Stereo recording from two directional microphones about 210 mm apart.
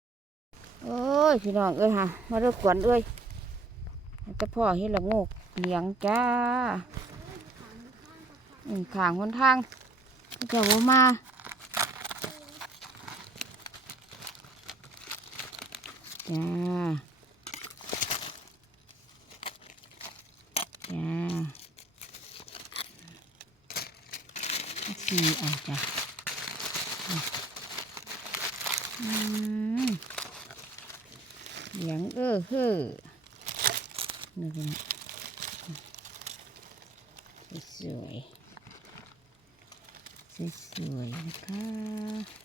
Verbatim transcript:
โอ้ยพี่น้องเอ้ยค่ะมาเลิกกวนเอ้ยแต่พ่อเห็นละงูเหลียงจ้าขางหนทางเจ้ามาจ้าจ้าสี่อ่ะจ้ะอืมเหลียงเออเฮ้อนี่เป็นสวยสวยๆนะคะ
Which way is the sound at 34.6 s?
40° right (ahead or behind).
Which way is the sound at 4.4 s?
5° right (ahead or behind).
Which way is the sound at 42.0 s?
20° left (ahead or behind).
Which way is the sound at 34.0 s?
25° right (ahead or behind).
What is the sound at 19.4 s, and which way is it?
Crumpling, 25° left (ahead or behind).